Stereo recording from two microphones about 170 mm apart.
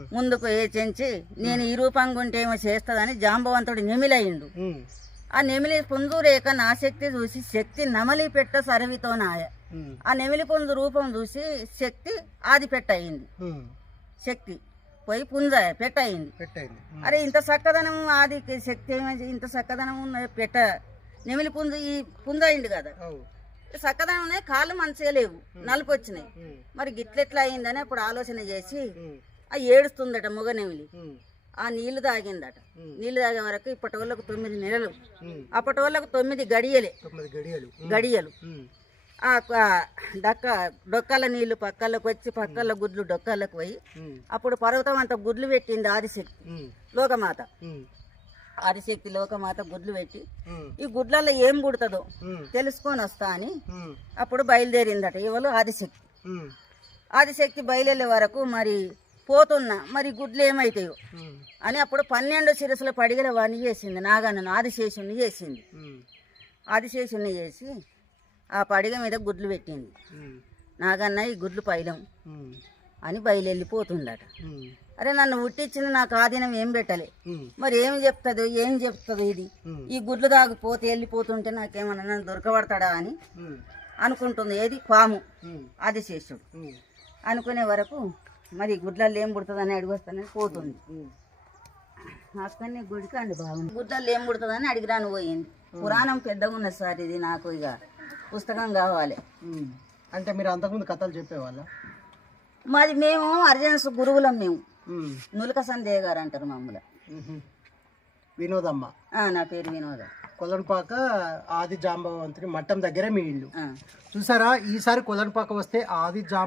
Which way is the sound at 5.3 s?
10° right (ahead or behind).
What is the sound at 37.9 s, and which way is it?
Speech, 10° right (ahead or behind).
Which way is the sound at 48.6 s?
25° right (ahead or behind).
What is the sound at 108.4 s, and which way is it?
A man's voice, 10° right (ahead or behind).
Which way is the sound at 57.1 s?
10° right (ahead or behind).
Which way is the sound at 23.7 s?
10° right (ahead or behind).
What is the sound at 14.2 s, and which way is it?
A man's voice, 10° right (ahead or behind).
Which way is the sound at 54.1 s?
15° right (ahead or behind).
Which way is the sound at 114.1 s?
10° right (ahead or behind).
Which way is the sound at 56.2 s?
5° left (ahead or behind).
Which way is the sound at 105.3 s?
15° left (ahead or behind).